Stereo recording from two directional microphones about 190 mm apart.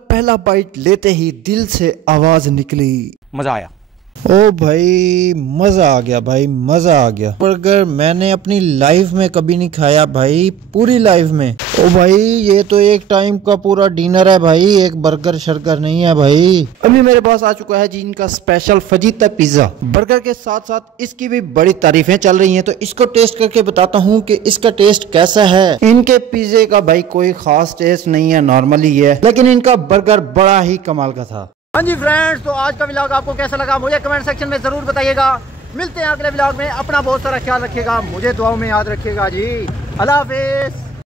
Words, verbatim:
पहला बाइट लेते ही दिल से आवाज निकली, मजा आया। ओ भाई मजा आ गया भाई, मजा आ गया। बर्गर मैंने अपनी लाइफ में कभी नहीं खाया भाई, पूरी लाइफ में। ओ भाई ये तो एक टाइम का पूरा डिनर है भाई, एक बर्गर शर्गर नहीं है भाई। अभी मेरे पास आ चुका है जी इनका स्पेशल फजीता पिज्जा। बर्गर के साथ साथ इसकी भी बड़ी तारीफें चल रही हैं, तो इसको टेस्ट करके बताता हूँ कि इसका टेस्ट कैसा है। इनके पिज्जे का भाई कोई खास टेस्ट नहीं है, नॉर्मली है, लेकिन इनका बर्गर बड़ा ही कमाल का था। हाँ जी फ्रेंड्स, तो आज का व्लॉग आपको कैसा लगा मुझे कमेंट सेक्शन में जरूर बताइएगा। मिलते हैं अगले व्लॉग में, अपना बहुत सारा ख्याल रखिएगा, मुझे दुआओं में याद रखिएगा जी। अल्लाह हाफिज़।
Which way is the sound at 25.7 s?
40° right (ahead or behind).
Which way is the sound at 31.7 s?
10° left (ahead or behind).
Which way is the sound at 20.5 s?
45° right (ahead or behind).